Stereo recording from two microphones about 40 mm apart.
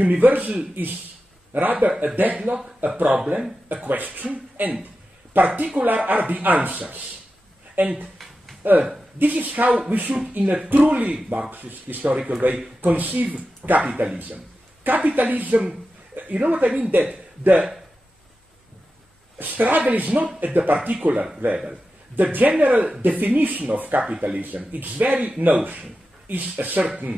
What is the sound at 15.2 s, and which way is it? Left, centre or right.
Speech, right.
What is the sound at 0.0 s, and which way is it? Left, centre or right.
Speech, right.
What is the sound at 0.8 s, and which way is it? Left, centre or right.
Speech, right.